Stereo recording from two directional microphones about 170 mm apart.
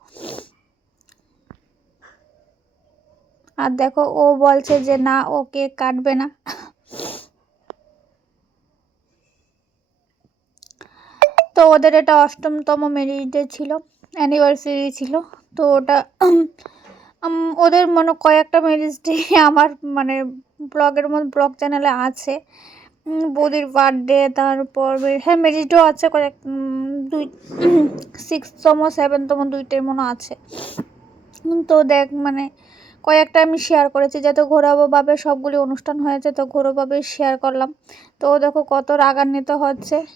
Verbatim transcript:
আর দেখো ও বলছে যে না ও কেক কাটবে না। তো ওদের এটা অষ্টমতম ম্যারেজ ডে ছিল, অ্যানিভার্সারি ছিল। তো ওটা ওদের মানে কয়েকটা ম্যারেজ ডে আমার মানে ব্লগের মধ্যে ব্লগ চ্যানেলে আছে। বৌদির বার্থডে, তারপর হ্যাঁ ম্যারেজ ডেও আছে কয়েক, দুই সিক্সতম সেভেনতম দুইটাই মনে আছে। তো দেখ মানে কয়েকটা আমি শেয়ার করেছি, যাতে ঘরোয়াভাবে সবগুলি অনুষ্ঠান হয়েছে, তো ঘরোয়াভাবে শেয়ার করলাম। তো দেখো কত রাগান্বিত হচ্ছে।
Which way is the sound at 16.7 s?
25° left (ahead or behind).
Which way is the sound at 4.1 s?
5° right (ahead or behind).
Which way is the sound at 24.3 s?
15° left (ahead or behind).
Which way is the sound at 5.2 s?
5° right (ahead or behind).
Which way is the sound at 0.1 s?
10° left (ahead or behind).